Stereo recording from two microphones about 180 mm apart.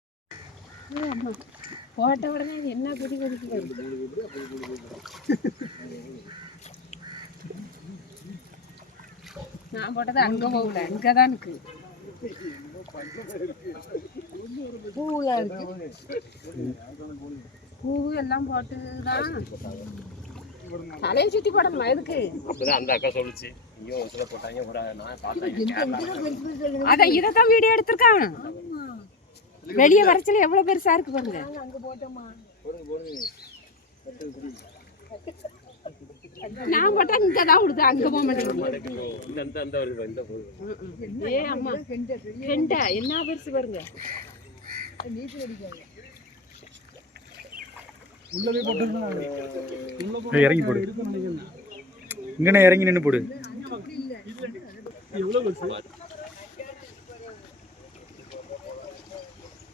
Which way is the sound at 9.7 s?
65° left (ahead or behind).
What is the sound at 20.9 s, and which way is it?
Speech, 70° left (ahead or behind).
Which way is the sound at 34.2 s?
50° left (ahead or behind).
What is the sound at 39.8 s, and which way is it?
A man's voice, 55° left (ahead or behind).